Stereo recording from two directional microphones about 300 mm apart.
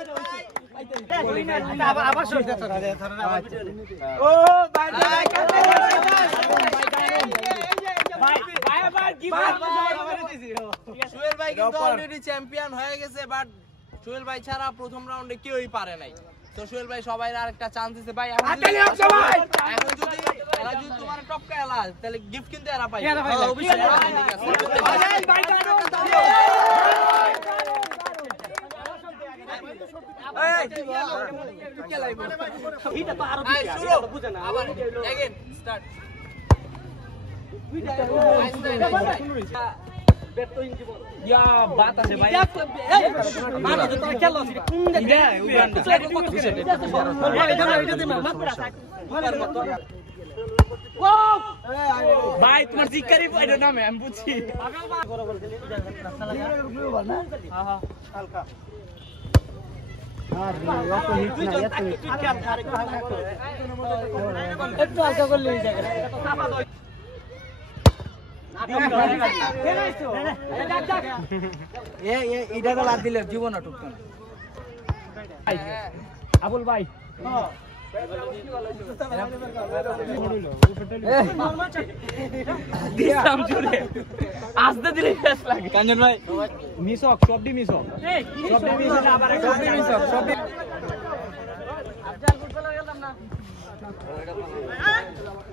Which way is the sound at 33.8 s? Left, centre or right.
Centre.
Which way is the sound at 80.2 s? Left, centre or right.
Left.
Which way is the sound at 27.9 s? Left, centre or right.
Centre.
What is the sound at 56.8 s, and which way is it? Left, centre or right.
Speech, centre.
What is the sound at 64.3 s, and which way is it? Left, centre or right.
Speech, centre.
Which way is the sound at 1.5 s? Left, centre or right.
Centre.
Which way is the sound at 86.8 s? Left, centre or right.
Left.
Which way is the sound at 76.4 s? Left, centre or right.
Left.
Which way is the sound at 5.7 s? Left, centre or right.
Left.